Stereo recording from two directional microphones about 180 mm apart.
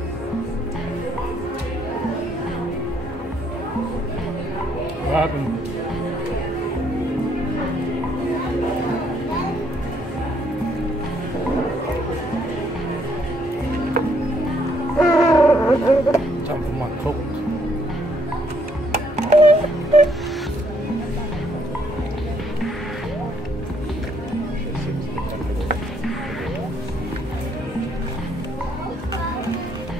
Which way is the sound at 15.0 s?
15° left (ahead or behind).